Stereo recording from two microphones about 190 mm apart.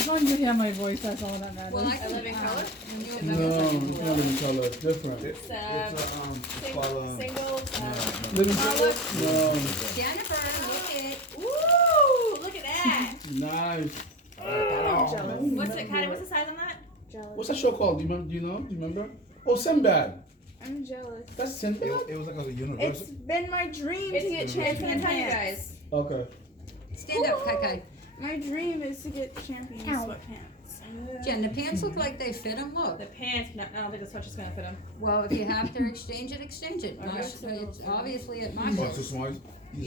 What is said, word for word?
long as you hear my voice, that's all that matters. Well, I live in color. No, it's not living color. It's different. It's, um, it's a, um, it's sing called, um, singles. Um, living color? No. Jennifer, look at, woo, look at that. Nice. Oh, jealous. What's it, kind of, what's the size on that? Jealous. What's that show called? Do you remember? Do you know? Do you remember? Oh, Sinbad. I'm jealous. That's Sinbad? It, it was like a universal. It's been my dream it's to get champion pants. Okay. Stand Ooh. Up, Kai Kai. My dream is to get champion sweatpants. Jen, the pants look like they fit them. Look. The pants, no, I don't think the sweatshirt's going to fit them. Well, if you have to exchange it, exchange it. Okay. Not, so, it's obviously at my house.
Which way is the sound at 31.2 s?
55° left (ahead or behind).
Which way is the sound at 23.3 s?
15° left (ahead or behind).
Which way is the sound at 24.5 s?
45° left (ahead or behind).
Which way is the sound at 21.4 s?
55° left (ahead or behind).